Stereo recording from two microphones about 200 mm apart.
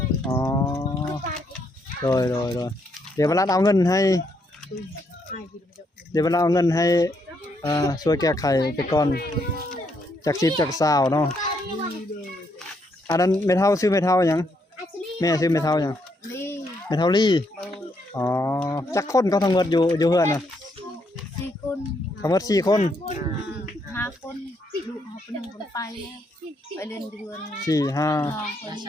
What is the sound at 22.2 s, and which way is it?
Speech, 20° left (ahead or behind).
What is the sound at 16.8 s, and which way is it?
Speech, 20° left (ahead or behind).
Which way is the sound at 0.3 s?
15° left (ahead or behind).